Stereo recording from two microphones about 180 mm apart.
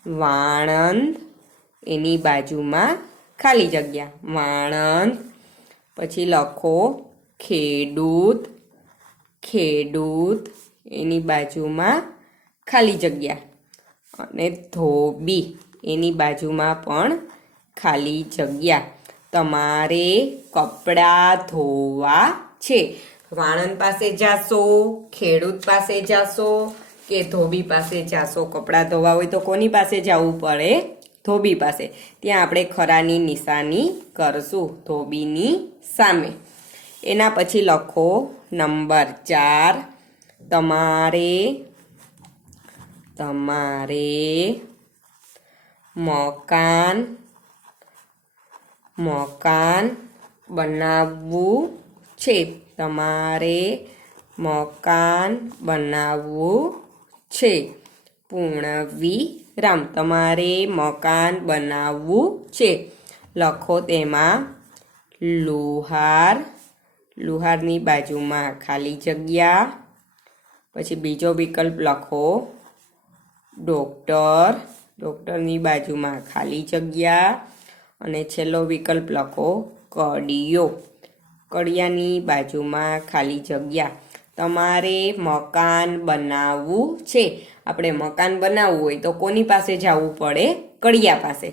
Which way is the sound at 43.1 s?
40° right (ahead or behind).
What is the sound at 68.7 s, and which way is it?
Speech, 40° right (ahead or behind).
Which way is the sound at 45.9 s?
50° right (ahead or behind).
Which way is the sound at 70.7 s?
35° right (ahead or behind).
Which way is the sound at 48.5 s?
40° right (ahead or behind).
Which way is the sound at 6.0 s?
35° right (ahead or behind).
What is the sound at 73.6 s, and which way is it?
Speech, 35° right (ahead or behind).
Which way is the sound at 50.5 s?
60° right (ahead or behind).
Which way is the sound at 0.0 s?
35° right (ahead or behind).